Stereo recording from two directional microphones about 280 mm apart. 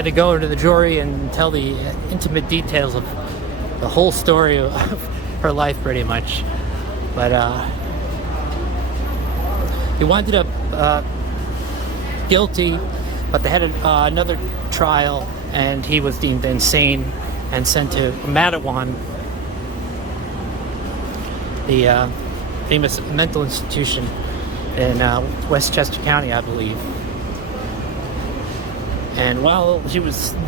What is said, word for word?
to go into the jury and tell the intimate details of the whole story of her life, pretty much. But uh, he wound up uh, guilty, but they had a, uh, another trial, and he was deemed insane and sent to Matewan, the uh, famous mental institution in uh, Westchester County, I believe. And while she was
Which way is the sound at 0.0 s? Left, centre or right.
Centre.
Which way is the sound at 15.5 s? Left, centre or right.
Centre.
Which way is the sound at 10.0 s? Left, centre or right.
Centre.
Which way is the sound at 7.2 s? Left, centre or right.
Centre.